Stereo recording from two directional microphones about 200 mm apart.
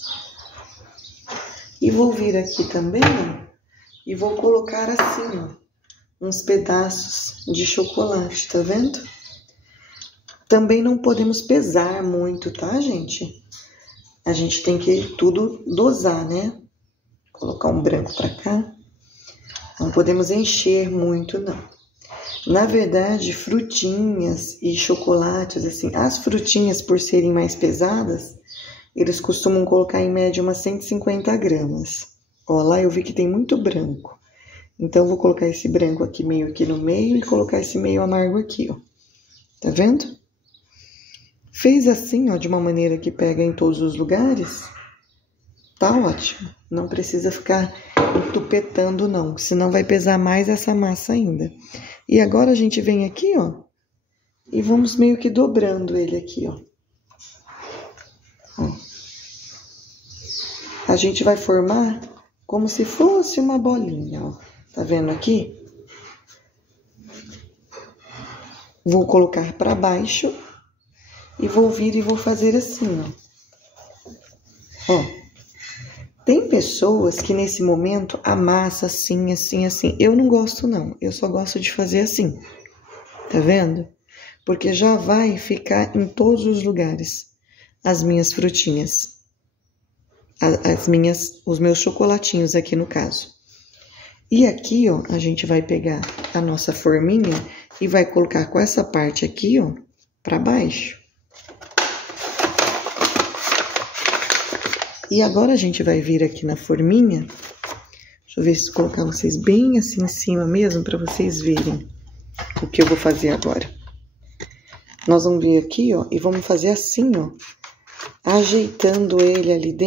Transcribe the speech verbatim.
E vou vir aqui também, ó, e vou colocar assim, ó, uns pedaços de chocolate, tá vendo? Também não podemos pesar muito, tá, gente? A gente tem que tudo dosar, né? Colocar um branco pra cá. Não podemos encher muito, não. Na verdade, frutinhas e chocolates, assim, as frutinhas, por serem mais pesadas, eles costumam colocar em média umas cento e cinquenta gramas. Ó, lá eu vi que tem muito branco. Então, eu vou colocar esse branco aqui meio aqui no meio e colocar esse meio amargo aqui, ó. Tá vendo? Fez assim, ó, de uma maneira que pega em todos os lugares, tá ótimo. Não precisa ficar entupetando, não, senão vai pesar mais essa massa ainda. E agora a gente vem aqui, ó, e vamos meio que dobrando ele aqui, ó. Ó. A gente vai formar como se fosse uma bolinha, ó. Tá vendo aqui? Vou colocar para baixo e vou vir e vou fazer assim, ó. Ó. Tem pessoas que nesse momento amassa assim, assim, assim. Eu não gosto, não. Eu só gosto de fazer assim. Tá vendo? Porque já vai ficar em todos os lugares as minhas frutinhas. As minhas, os meus chocolatinhos aqui no caso. E aqui, ó, a gente vai pegar a nossa forminha e vai colocar com essa parte aqui, ó, pra baixo. E agora a gente vai vir aqui na forminha. Deixa eu ver se colocar vocês bem assim em cima mesmo, pra vocês verem o que eu vou fazer agora. Nós vamos vir aqui, ó, e vamos fazer assim, ó, ajeitando ele ali dentro.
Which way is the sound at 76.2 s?
30° left (ahead or behind).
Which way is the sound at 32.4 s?
35° left (ahead or behind).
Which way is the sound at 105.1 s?
30° left (ahead or behind).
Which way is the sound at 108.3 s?
35° left (ahead or behind).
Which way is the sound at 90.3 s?
50° left (ahead or behind).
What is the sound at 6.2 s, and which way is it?
Speech, 35° left (ahead or behind).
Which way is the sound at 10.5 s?
35° left (ahead or behind).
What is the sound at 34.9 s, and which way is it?
Speech, 35° left (ahead or behind).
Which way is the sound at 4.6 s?
35° left (ahead or behind).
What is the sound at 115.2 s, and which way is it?
Speech, 20° right (ahead or behind).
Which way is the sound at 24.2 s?
35° left (ahead or behind).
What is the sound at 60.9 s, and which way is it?
Speech, 35° left (ahead or behind).